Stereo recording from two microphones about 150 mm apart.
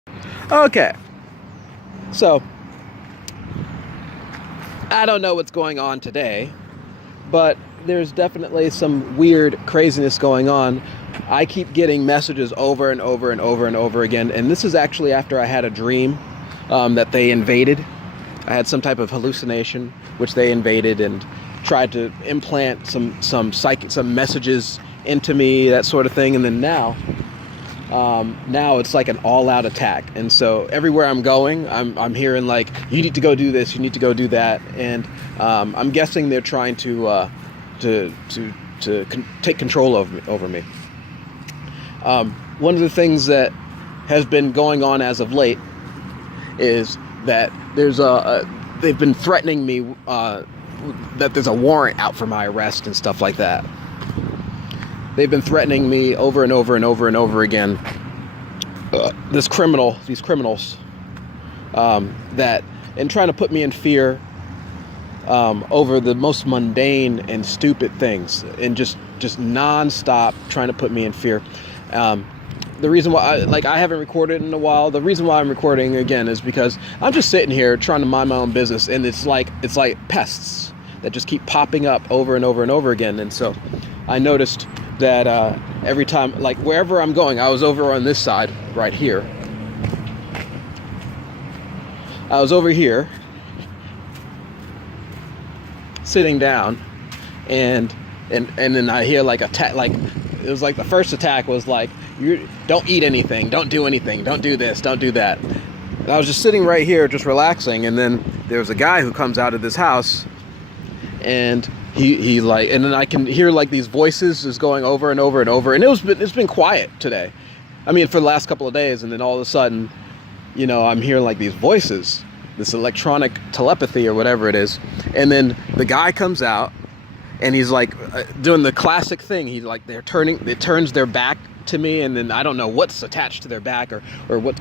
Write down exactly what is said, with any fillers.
Okay. So, I don't know what's going on today, but there's definitely some weird craziness going on. I keep getting messages over and over and over and over again, and this is actually after I had a dream um, that they invaded. I had some type of hallucination, which they invaded and tried to implant some some psychic some messages into me, that sort of thing. And then now, um, now it's like an all-out attack. And so everywhere I'm going, I'm I'm hearing like, you need to go do this, you need to go do that. And um, I'm guessing they're trying to uh, to to to con- take control over me, over me. Um, one of the things that has been going on as of late is that there's a, a they've been threatening me uh, that there's a warrant out for my arrest and stuff like that. They've been threatening me over and over and over and over again. Uh, this criminal, these criminals, um, that and trying to put me in fear um, over the most mundane and stupid things, and just just nonstop trying to put me in fear. Um, the reason why, I, like, I haven't recorded in a while. The reason why I'm recording again is because I'm just sitting here trying to mind my own business, and it's like it's like pests that just keep popping up over and over and over again. And so I noticed that uh, every time, like wherever I'm going, I was over on this side right here. I was over here sitting down, and and and then I hear like a ta- like it was like the first attack was like, you don't eat anything, don't do anything, don't do this, don't do that. And I was just sitting right here just relaxing, and then there's a guy who comes out of this house, and he he like and then I can hear like these voices just going over and over and over, and it was it's been quiet today. I mean, for the last couple of days, and then all of a sudden, you know, I'm hearing like these voices, this electronic telepathy or whatever it is, and then the guy comes out, and he's like uh, doing the classic thing. He's like, they're turning, it turns their back to me, and then I don't know what's attached to their back or or what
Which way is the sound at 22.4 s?
40° left (ahead or behind).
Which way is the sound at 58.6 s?
55° left (ahead or behind).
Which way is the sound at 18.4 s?
50° left (ahead or behind).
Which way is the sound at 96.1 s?
45° left (ahead or behind).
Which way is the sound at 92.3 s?
40° left (ahead or behind).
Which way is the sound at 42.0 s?
50° left (ahead or behind).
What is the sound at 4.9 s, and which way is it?
Speech, 50° left (ahead or behind).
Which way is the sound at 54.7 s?
60° left (ahead or behind).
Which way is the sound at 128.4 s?
40° left (ahead or behind).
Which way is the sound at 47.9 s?
30° left (ahead or behind).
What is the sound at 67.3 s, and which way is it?
Speech, 45° left (ahead or behind).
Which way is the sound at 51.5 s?
30° left (ahead or behind).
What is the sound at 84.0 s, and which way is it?
Speech, 45° left (ahead or behind).